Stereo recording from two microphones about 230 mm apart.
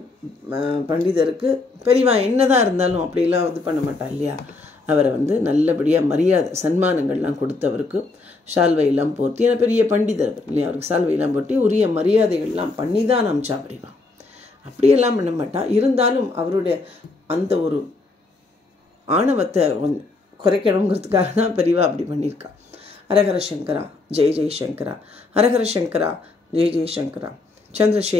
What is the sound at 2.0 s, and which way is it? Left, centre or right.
Speech, right.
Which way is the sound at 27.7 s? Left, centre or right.
Right.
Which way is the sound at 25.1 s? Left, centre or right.
Right.